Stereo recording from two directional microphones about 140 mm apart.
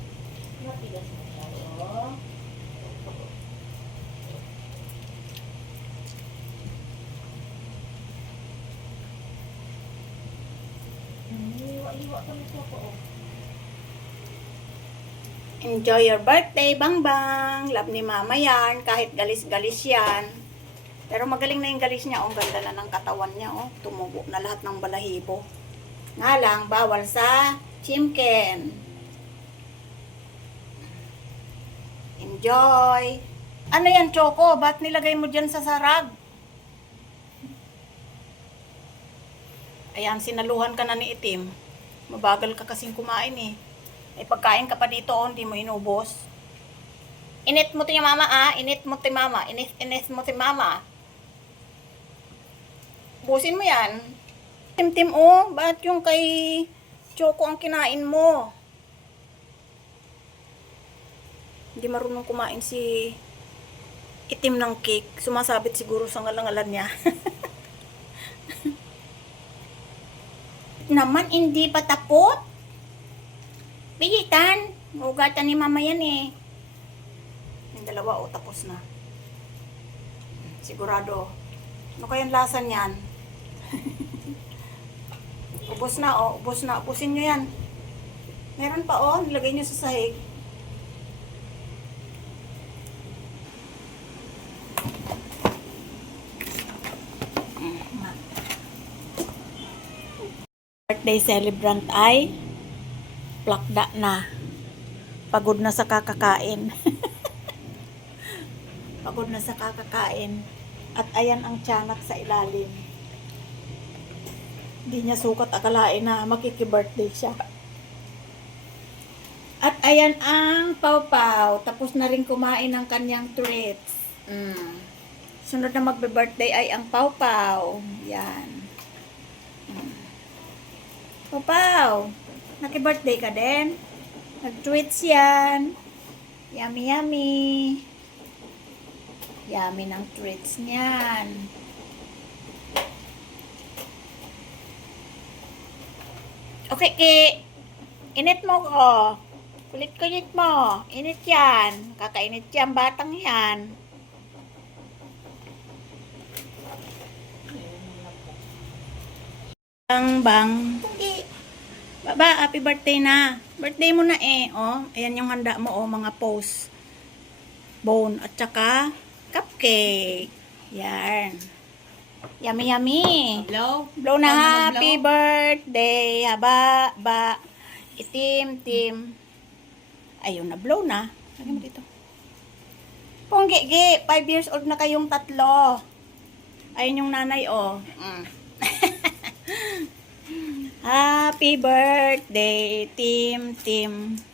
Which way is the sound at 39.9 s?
5° left (ahead or behind).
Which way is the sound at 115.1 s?
35° left (ahead or behind).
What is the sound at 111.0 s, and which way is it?
A woman's voice, 45° left (ahead or behind).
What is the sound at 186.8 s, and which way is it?
A woman's voice, 5° left (ahead or behind).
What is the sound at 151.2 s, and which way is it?
Speech, 5° left (ahead or behind).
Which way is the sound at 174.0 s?
10° left (ahead or behind).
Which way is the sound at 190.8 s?
5° left (ahead or behind).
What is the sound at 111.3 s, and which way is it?
A woman's voice, 55° left (ahead or behind).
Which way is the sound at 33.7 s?
5° left (ahead or behind).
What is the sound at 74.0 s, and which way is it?
A woman's voice, 15° left (ahead or behind).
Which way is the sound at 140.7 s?
20° left (ahead or behind).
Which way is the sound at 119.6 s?
30° left (ahead or behind).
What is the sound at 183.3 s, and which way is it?
A child's voice, 20° left (ahead or behind).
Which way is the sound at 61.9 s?
5° left (ahead or behind).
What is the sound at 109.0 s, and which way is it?
A woman's voice, 25° left (ahead or behind).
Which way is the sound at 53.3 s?
Centre (ahead or behind).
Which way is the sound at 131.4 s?
15° left (ahead or behind).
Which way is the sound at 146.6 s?
Centre (ahead or behind).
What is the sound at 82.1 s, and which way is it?
A woman's voice, 15° left (ahead or behind).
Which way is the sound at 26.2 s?
25° left (ahead or behind).